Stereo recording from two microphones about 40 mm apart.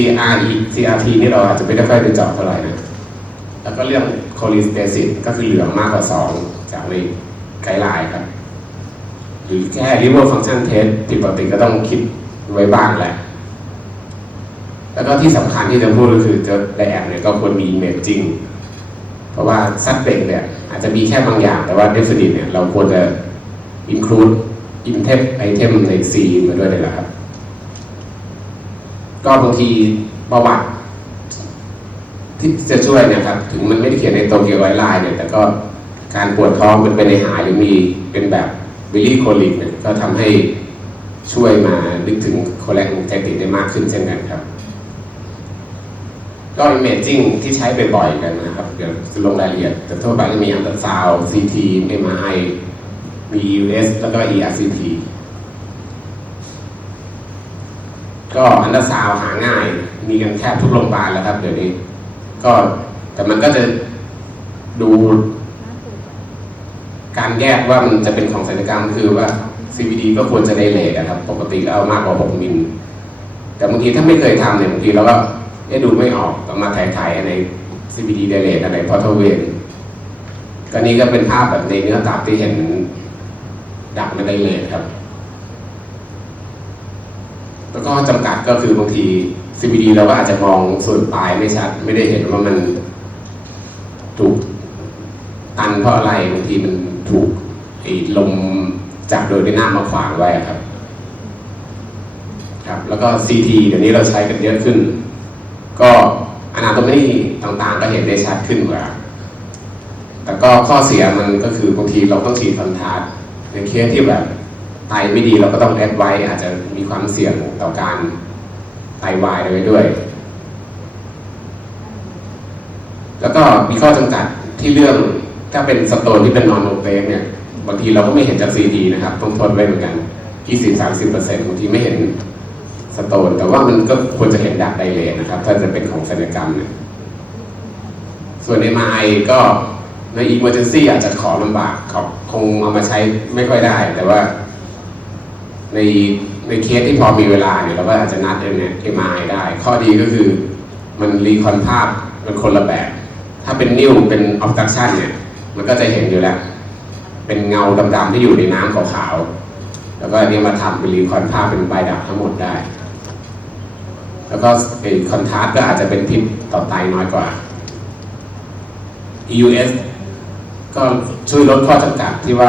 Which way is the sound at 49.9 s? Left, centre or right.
Left.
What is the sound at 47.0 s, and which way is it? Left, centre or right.
A man's voice, left.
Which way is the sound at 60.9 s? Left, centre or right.
Right.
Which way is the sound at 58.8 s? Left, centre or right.
Left.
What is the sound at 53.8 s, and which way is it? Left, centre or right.
A man's voice, left.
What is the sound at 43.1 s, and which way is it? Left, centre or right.
A man's voice, left.